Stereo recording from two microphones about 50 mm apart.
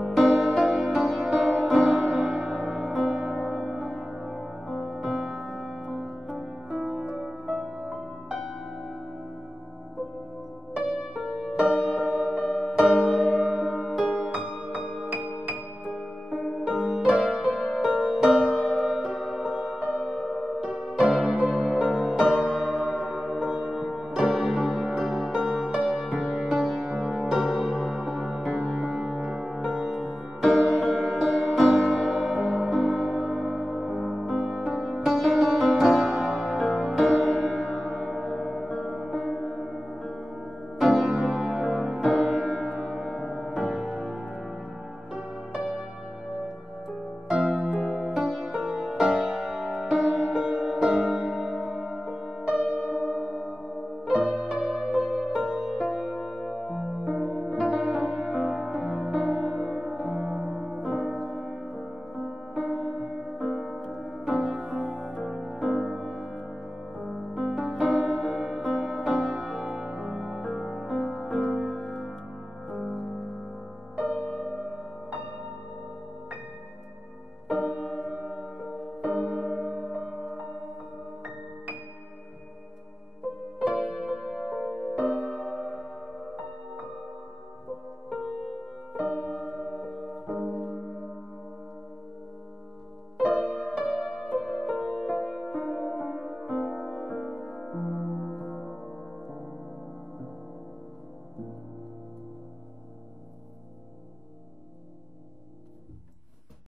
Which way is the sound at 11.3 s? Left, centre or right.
Centre.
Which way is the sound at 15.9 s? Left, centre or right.
Centre.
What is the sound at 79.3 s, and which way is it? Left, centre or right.
Tubular bells, centre.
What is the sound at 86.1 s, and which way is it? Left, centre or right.
Music, centre.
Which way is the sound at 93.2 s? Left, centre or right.
Centre.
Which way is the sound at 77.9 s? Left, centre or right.
Centre.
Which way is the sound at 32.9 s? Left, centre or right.
Centre.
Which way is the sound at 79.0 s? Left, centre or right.
Centre.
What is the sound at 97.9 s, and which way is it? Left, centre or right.
Gong, centre.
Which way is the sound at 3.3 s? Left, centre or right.
Centre.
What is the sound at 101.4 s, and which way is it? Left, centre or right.
Music, centre.